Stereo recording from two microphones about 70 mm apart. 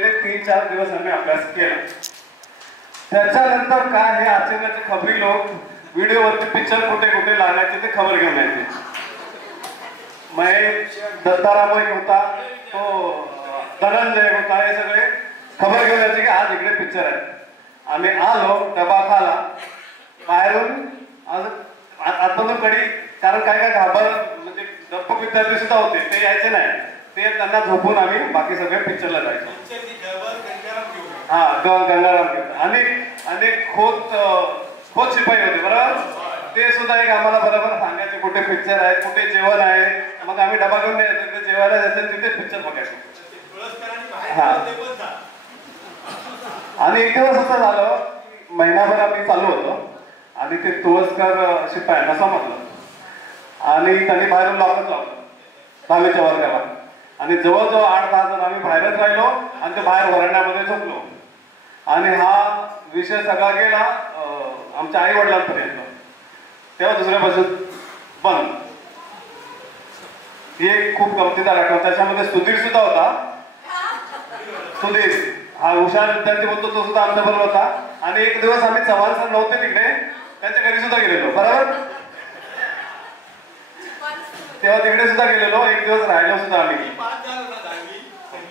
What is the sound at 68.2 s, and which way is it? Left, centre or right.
A man's voice, right.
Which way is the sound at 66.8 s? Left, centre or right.
Right.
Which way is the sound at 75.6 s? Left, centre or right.
Right.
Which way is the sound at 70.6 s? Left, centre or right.
Right.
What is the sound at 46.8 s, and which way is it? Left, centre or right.
A man's voice, right.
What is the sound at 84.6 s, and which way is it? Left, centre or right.
A man's voice, right.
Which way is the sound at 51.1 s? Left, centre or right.
Right.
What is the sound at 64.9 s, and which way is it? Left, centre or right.
A man's voice, right.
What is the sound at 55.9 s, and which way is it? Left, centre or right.
A man's voice, right.